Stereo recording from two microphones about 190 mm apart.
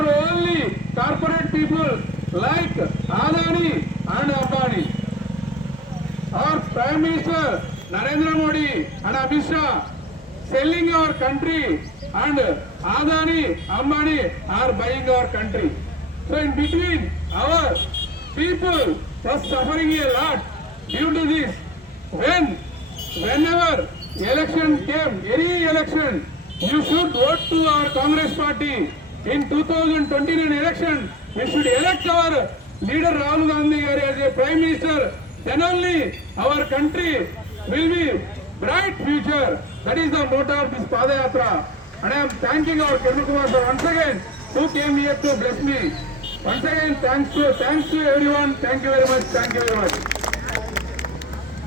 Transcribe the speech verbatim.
only corporate people like Adani and Ambani. Our Prime Minister Narendra Modi and Amit Shah selling our country, and Adani, Ambani are buying our country. So in between, our people are suffering a lot due to this. When, whenever election came, any election, you should vote to our Congress party. In two thousand twenty-nine election, we should elect our leader Rahul Gandhi as a Prime Minister. Then only our country will be bright future. That is the motto of this Padayatra. And I am thanking our Kiran Kumar sir once again who came here to bless me. Once again, thanks to thanks to everyone. Thank you very much. Thank you very much.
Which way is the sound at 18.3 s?
65° right (ahead or behind).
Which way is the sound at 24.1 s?
45° right (ahead or behind).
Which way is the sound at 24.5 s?
30° right (ahead or behind).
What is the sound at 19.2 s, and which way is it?
A man's voice, 50° right (ahead or behind).